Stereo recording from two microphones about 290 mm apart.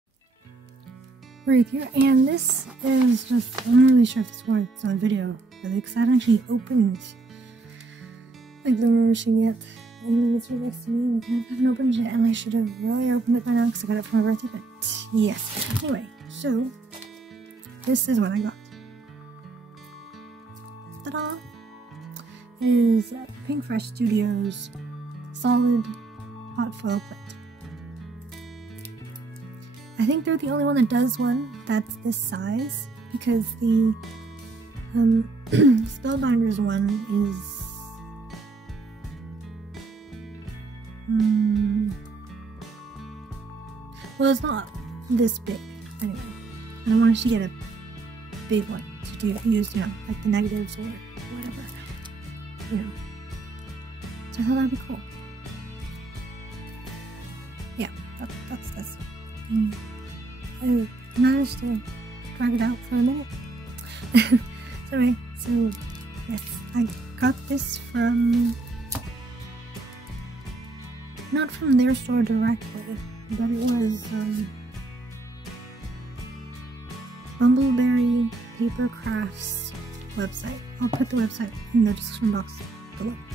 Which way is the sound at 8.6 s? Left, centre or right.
Right.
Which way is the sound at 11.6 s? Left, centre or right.
Right.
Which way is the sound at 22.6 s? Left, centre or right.
Centre.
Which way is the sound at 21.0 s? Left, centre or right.
Right.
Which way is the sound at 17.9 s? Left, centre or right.
Right.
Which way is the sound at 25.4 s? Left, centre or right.
Right.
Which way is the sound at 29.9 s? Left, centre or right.
Right.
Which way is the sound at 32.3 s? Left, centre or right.
Right.